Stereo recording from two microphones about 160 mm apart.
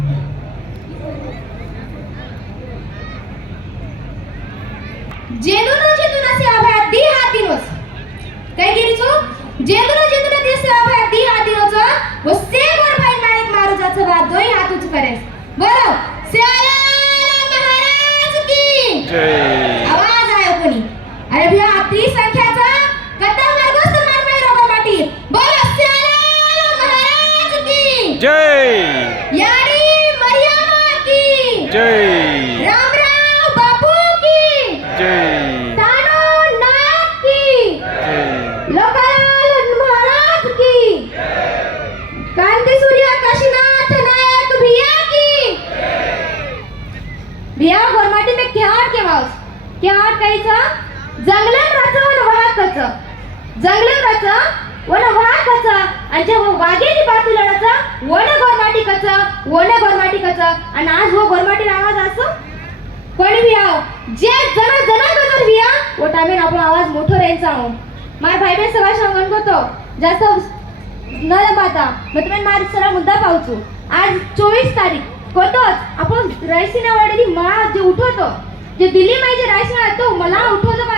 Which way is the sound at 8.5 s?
65° left (ahead or behind).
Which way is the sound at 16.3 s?
65° left (ahead or behind).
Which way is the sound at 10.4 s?
70° left (ahead or behind).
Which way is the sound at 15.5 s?
65° left (ahead or behind).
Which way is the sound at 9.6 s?
50° left (ahead or behind).